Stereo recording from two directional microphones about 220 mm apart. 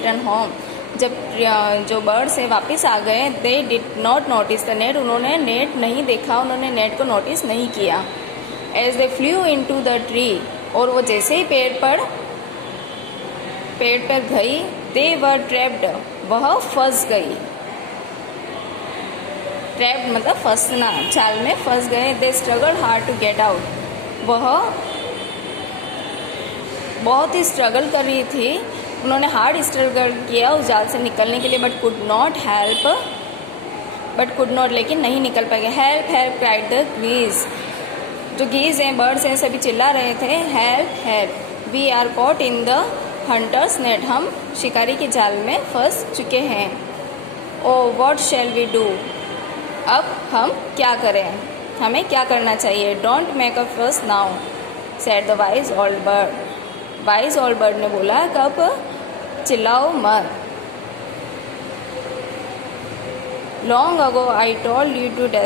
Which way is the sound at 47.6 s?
25° left (ahead or behind).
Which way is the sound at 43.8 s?
25° left (ahead or behind).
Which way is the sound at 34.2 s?
25° left (ahead or behind).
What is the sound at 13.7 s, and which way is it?
A woman's voice, 25° left (ahead or behind).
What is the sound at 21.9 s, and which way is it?
A woman's voice, 25° left (ahead or behind).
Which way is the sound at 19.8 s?
25° left (ahead or behind).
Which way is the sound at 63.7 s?
20° left (ahead or behind).